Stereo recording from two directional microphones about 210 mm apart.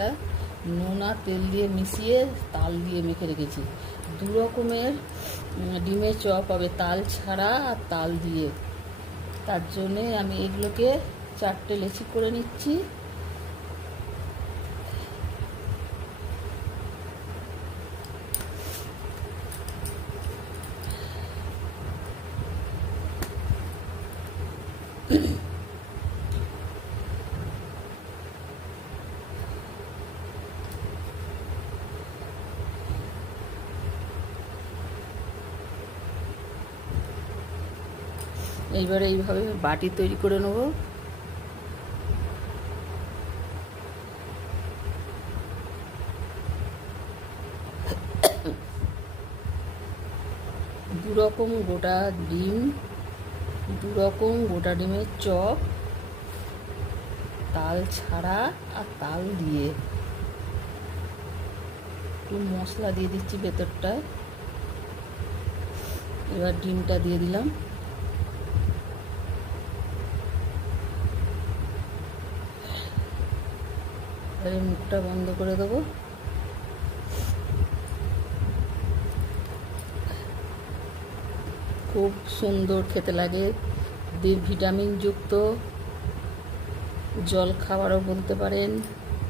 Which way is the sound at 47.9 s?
5° right (ahead or behind).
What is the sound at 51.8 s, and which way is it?
Speech, 20° right (ahead or behind).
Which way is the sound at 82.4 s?
25° right (ahead or behind).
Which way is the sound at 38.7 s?
25° right (ahead or behind).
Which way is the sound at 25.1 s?
25° right (ahead or behind).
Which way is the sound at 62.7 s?
30° right (ahead or behind).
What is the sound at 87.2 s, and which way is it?
Speech, 25° right (ahead or behind).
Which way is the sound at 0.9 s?
25° right (ahead or behind).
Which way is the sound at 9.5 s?
25° right (ahead or behind).